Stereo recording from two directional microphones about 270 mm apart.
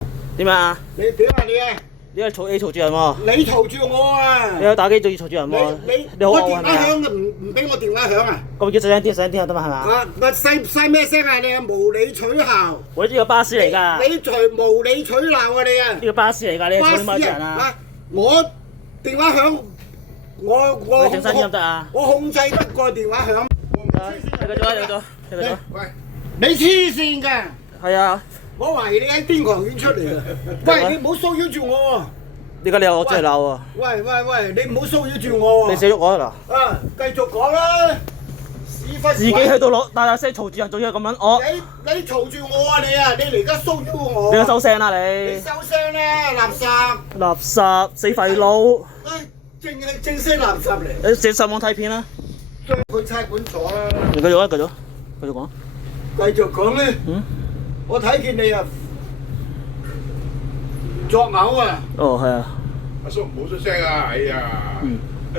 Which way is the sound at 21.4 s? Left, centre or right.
Centre.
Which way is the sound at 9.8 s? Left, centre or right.
Right.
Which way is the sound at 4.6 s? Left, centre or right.
Centre.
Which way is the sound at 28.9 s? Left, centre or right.
Centre.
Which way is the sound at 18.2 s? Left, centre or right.
Right.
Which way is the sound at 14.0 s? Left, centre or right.
Right.